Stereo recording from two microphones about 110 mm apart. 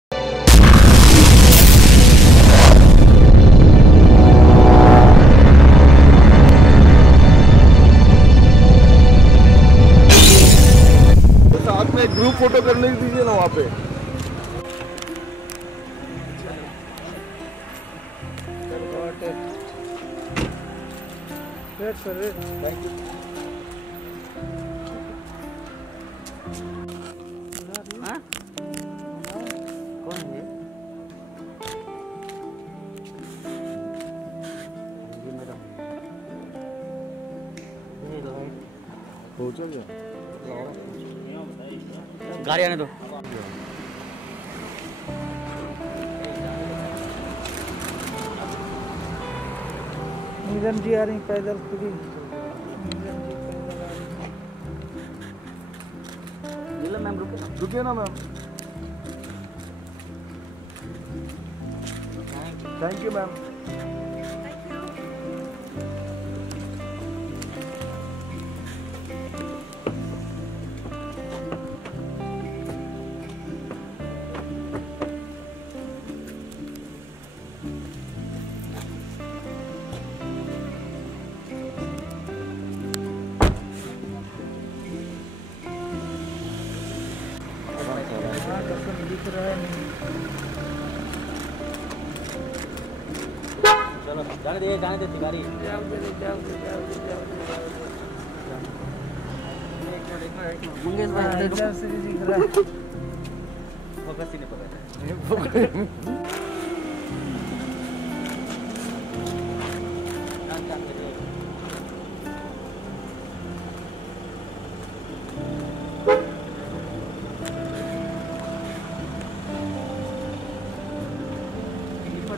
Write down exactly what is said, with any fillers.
Group photo करने दीजिए ना वहाँ पे। Thank you. हाँ? कौन है? ये मेरा पहुँचा क्या? गाड़ी आने दो। नीलम जी आ रही पैदल पूरी। नीलम जी पैदल आ रही। नीलम मैम रुके ना रुके ना मैम। Thank you ma'am. दिख रहा है नहीं। चलो जाने दे जाने दे गाड़ी। जाओ दे जाओ दे जाओ दे जाओ दे। एक मिनट एक मिनट मंगेश भाई इधर से दिख रहा है। फोकस ही नहीं पकड़ रहा है।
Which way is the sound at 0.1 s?
Centre (ahead or behind).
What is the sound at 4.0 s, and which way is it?
Music, centre (ahead or behind).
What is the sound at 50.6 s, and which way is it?
Speech, centre (ahead or behind).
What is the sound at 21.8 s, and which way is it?
Speech, 10° left (ahead or behind).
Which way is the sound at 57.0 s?
40° right (ahead or behind).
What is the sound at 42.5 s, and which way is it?
Speech, 30° right (ahead or behind).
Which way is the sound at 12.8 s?
40° right (ahead or behind).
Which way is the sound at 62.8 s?
35° right (ahead or behind).